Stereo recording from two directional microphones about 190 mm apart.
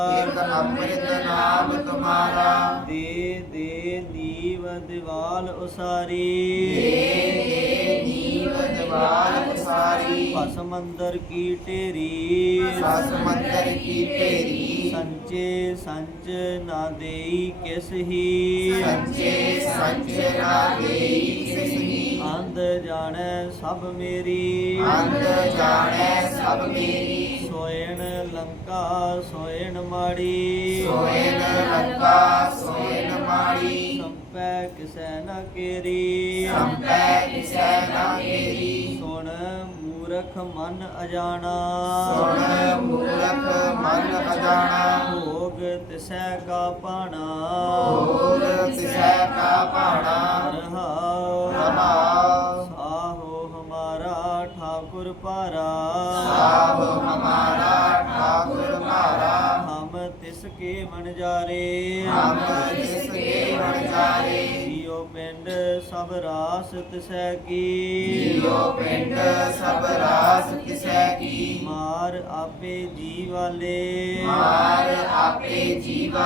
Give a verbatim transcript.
ਅੰਮ੍ਰਿਤ ਨਾਮ ਤੁਮਾਰਾ। ਦੇ ਦੇ ਦੀਵ ਦੀਵਾਲ ਉਸਾਰੀ, ਦੇ ਦੇ ਦੀਵ ਦੀਵਾਲ ਉਸਾਰੀ। ਭਸਮ ਅੰਦਰ ਕੀ ਢੇਰੀ, ਭਸਮ ਅੰਦਰ ਕੀ ਢੇਰੀ। ਸੰਚੇ ਸੰਚ ਨਾ ਦੇਈ ਕਿਸ ਹੀ, ਸੰਚੇ ਸੰਚ ਨਾ ਦੇਈ ਕਿਸ ਹੀ। ਅੰਧ ਜਾਣੈ ਸਭ ਮੇਰੀ, ਅੰਧ ਜਾਣੈ ਸਭ ਮੇਰੀ। ਸੋਇਣ ਲੰਕਾ ਸੋਇਣ ਮਾੜੀ, ਸੋਇਣ ਲੰਕਾ ਸੋਇਣ ਮਾੜੀ। ਸੰਪੈ ਕਿਸੈ ਨਾ ਕੇਰੀ, ਸੰਪੈ ਕਿਸੈ ਨਾ ਕੇਰੀ। ਸੁਣ ਮੂਰਖ ਮਨ ਅਜਾਣਾ, ਸੁਣ ਮੂਰਖ ਮਨ ਅਜਾਣਾ। ਭੋਗ ਤਿਸੈ ਕਾ ਪਾਣਾ, ਭੋਗ ਤਿਸੈ ਕਾ ਪਾਣਾ। ਰਹਾਉ ਰਹਾਉ ਸਾਹੋ ਹਮਾਰਾ ਠਾकुर ਪਾਰਾ, ਸਾਹੋ ਹਮਾਰਾ ਠਾकुर ਪਾਰਾ। ਹਮ ਤਿਸਕੇ ਵਣਜਾਰੇ, ਹਮ ਤਿਸਕੇ ਵਣਜਾਰੇ। ਜੀਉ ਪਿੰਡ ਸਭ ਰਾਸ ਤਿਸੈ ਕੀ, ਜੀਉ ਪਿੰਡ ਸਭ ਰਾਸ ਤਿਸੈ ਕੀ। ਮਾਰ ਆਪੇ ਜੀ ਵਾਲੇ, ਮਾਰ ਆਪੇ ਜੀ ਵਾਲੇ।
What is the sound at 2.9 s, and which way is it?
Mantra, 5° left (ahead or behind).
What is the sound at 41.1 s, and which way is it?
Mantra, 5° left (ahead or behind).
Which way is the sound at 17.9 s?
Centre (ahead or behind).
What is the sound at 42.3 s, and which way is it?
Speech, 20° right (ahead or behind).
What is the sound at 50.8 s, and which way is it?
Mantra, centre (ahead or behind).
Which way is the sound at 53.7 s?
Centre (ahead or behind).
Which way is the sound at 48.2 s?
20° right (ahead or behind).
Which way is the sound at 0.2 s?
20° right (ahead or behind).